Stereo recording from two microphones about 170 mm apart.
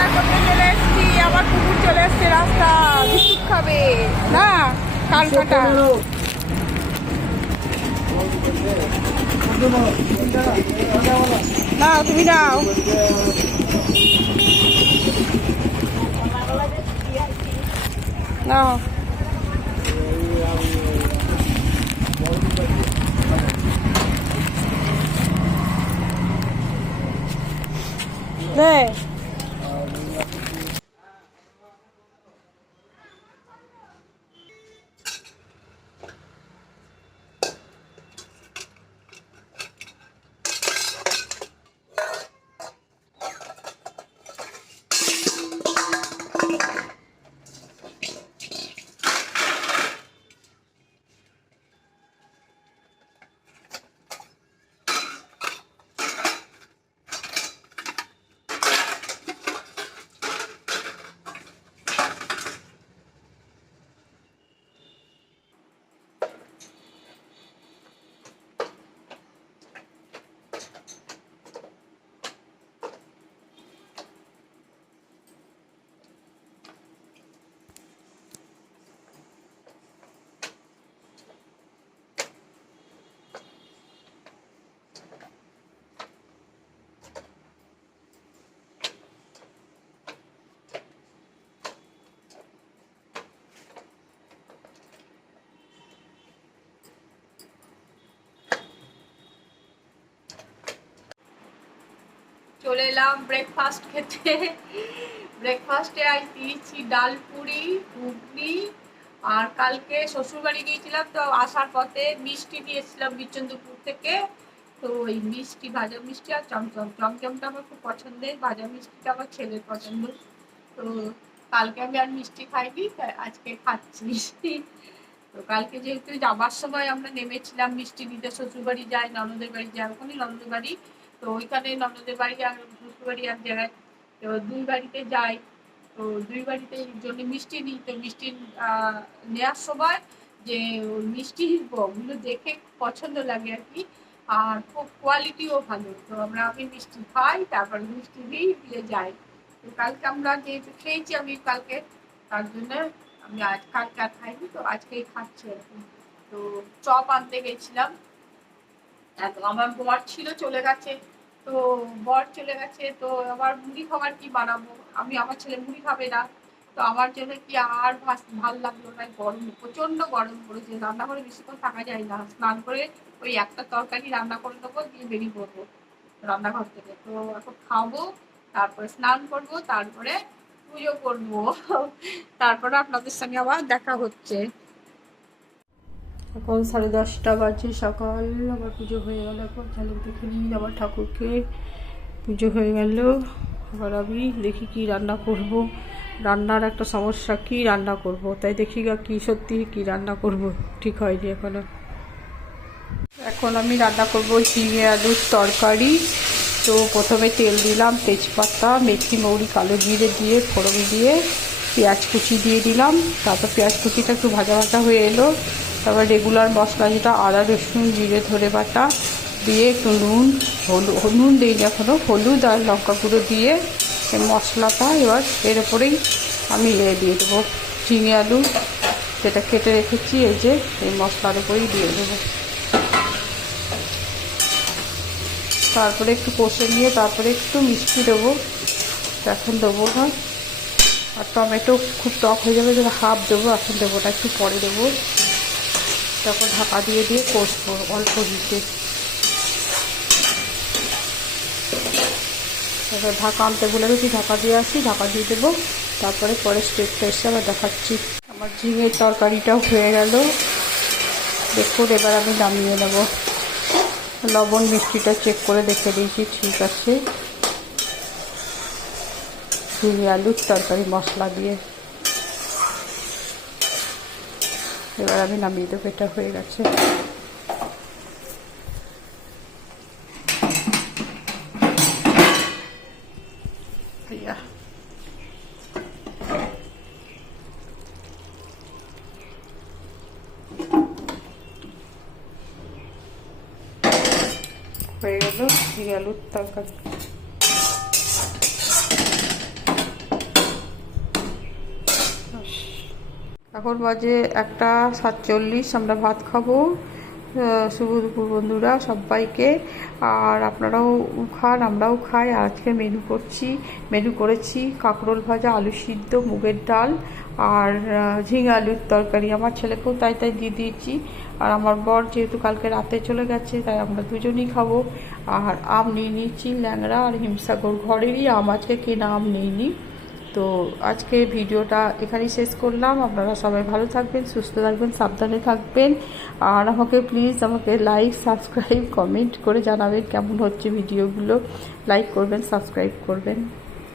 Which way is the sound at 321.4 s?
5° left (ahead or behind).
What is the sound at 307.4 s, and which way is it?
A woman's voice, 15° left (ahead or behind).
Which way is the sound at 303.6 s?
15° left (ahead or behind).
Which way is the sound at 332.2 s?
10° right (ahead or behind).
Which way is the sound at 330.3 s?
10° left (ahead or behind).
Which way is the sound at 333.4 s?
10° left (ahead or behind).